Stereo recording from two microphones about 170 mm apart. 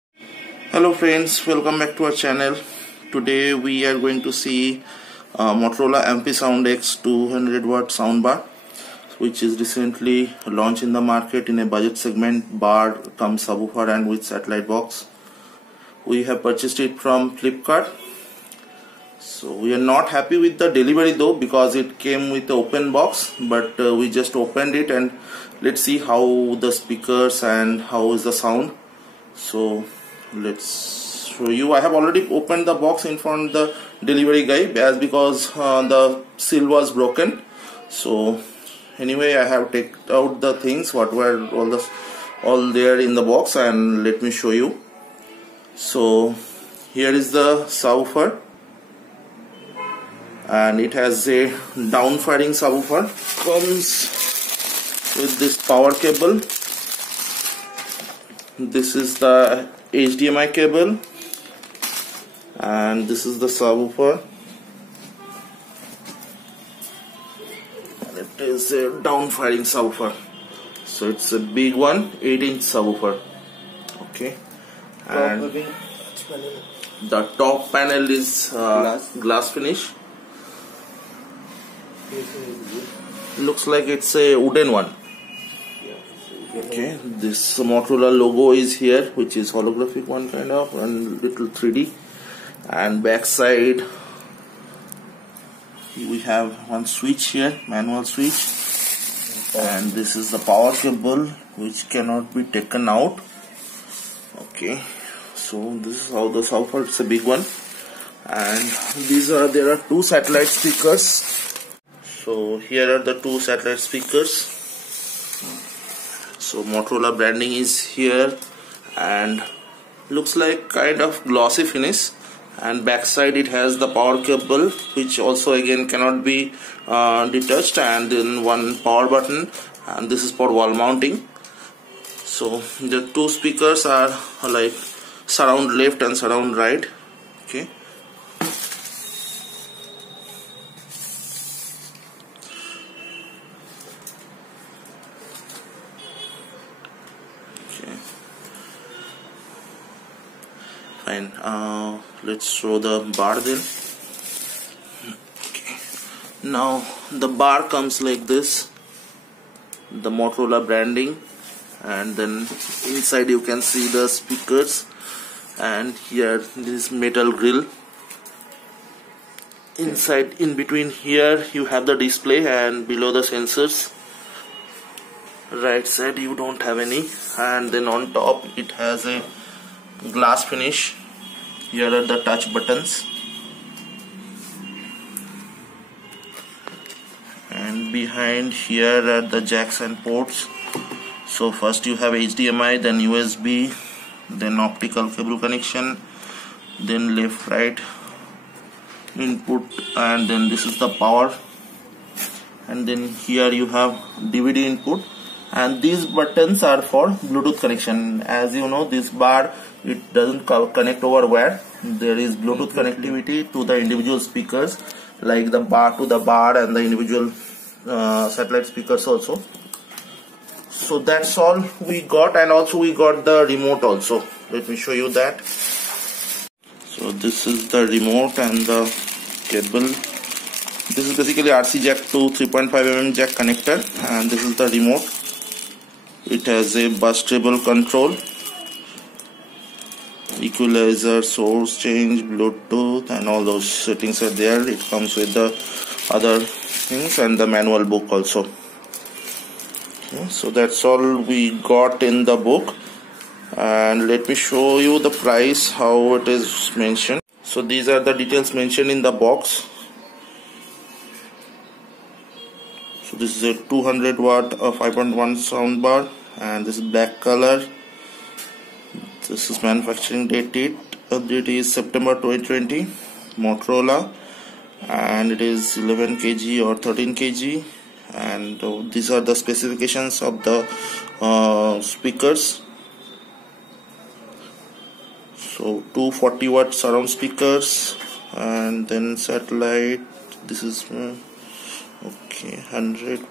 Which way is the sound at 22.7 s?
Centre (ahead or behind).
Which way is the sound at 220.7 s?
20° left (ahead or behind).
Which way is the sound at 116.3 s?
Centre (ahead or behind).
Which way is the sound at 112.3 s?
5° left (ahead or behind).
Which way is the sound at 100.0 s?
10° left (ahead or behind).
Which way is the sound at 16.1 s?
Centre (ahead or behind).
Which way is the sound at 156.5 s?
Centre (ahead or behind).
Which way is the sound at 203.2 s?
10° left (ahead or behind).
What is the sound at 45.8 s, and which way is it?
Speech, centre (ahead or behind).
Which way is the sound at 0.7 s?
5° left (ahead or behind).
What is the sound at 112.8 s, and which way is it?
Speech, 5° left (ahead or behind).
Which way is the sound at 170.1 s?
5° left (ahead or behind).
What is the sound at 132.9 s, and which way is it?
Speech, 5° right (ahead or behind).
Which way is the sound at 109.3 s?
10° left (ahead or behind).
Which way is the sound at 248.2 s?
5° left (ahead or behind).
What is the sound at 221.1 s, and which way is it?
Speech, 15° left (ahead or behind).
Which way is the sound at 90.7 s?
15° left (ahead or behind).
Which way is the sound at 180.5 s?
Centre (ahead or behind).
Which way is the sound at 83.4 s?
10° left (ahead or behind).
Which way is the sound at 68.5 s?
Centre (ahead or behind).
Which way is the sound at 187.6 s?
5° left (ahead or behind).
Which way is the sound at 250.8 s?
10° right (ahead or behind).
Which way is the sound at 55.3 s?
Centre (ahead or behind).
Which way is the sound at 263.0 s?
Centre (ahead or behind).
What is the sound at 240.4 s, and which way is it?
A man's voice, 5° right (ahead or behind).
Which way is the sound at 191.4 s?
5° left (ahead or behind).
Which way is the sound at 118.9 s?
10° right (ahead or behind).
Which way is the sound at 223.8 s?
Centre (ahead or behind).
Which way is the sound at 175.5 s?
10° left (ahead or behind).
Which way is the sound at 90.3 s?
25° left (ahead or behind).